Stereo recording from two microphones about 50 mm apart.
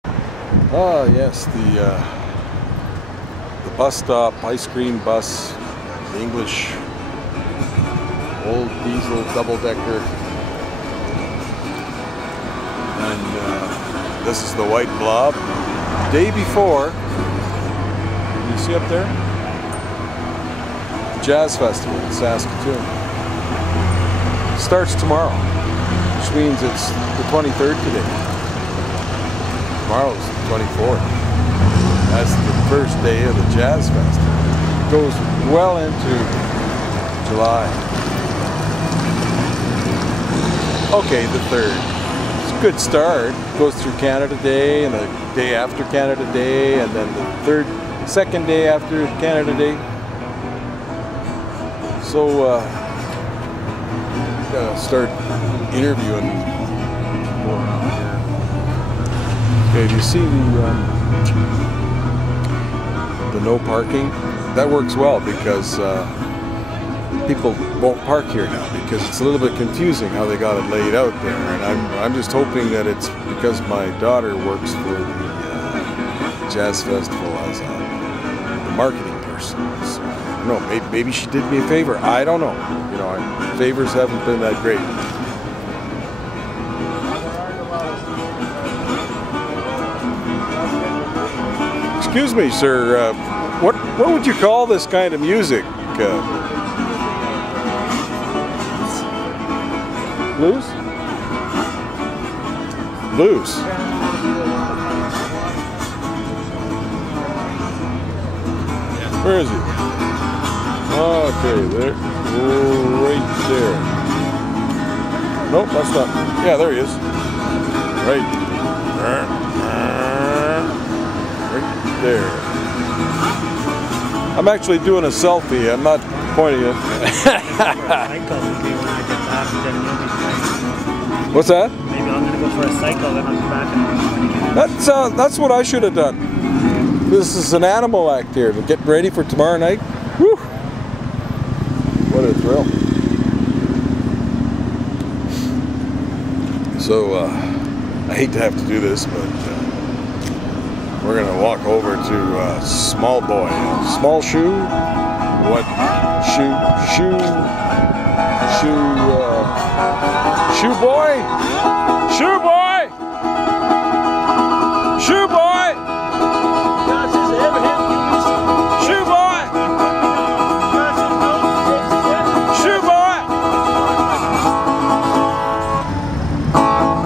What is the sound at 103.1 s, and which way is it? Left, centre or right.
Speech, centre.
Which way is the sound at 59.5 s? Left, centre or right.
Centre.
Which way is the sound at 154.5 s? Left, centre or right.
Centre.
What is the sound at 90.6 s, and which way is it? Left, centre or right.
Music, centre.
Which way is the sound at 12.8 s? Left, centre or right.
Centre.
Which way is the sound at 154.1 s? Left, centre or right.
Centre.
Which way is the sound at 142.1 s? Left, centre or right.
Centre.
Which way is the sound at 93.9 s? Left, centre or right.
Centre.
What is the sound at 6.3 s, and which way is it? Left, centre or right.
Speech, centre.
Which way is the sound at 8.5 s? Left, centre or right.
Centre.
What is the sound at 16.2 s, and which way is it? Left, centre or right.
Speech, centre.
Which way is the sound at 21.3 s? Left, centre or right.
Centre.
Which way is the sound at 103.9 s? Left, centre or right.
Centre.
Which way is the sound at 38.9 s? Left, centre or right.
Centre.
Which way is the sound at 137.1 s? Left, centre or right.
Centre.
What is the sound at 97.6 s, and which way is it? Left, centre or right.
Music, centre.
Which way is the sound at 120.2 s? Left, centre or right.
Centre.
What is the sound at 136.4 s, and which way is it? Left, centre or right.
Music, centre.